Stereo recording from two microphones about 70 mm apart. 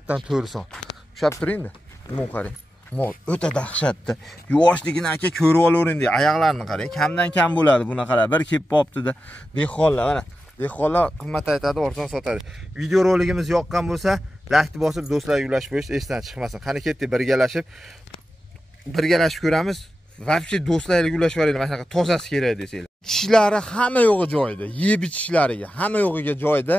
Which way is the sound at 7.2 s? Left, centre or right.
Left.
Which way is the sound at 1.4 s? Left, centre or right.
Left.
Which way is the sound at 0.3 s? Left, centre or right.
Centre.